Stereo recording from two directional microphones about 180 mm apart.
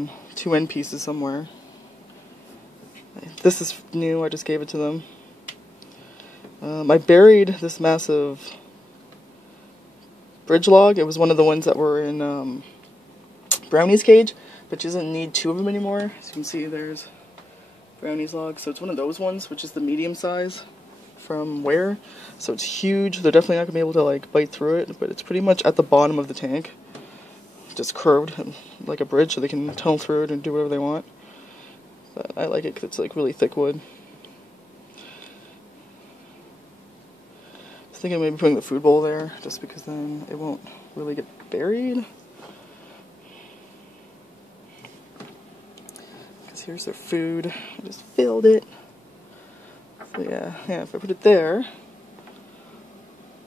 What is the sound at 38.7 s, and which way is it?
Speech, 15° left (ahead or behind).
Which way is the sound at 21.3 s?
10° left (ahead or behind).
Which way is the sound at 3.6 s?
45° left (ahead or behind).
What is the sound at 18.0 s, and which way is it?
Speech, 10° left (ahead or behind).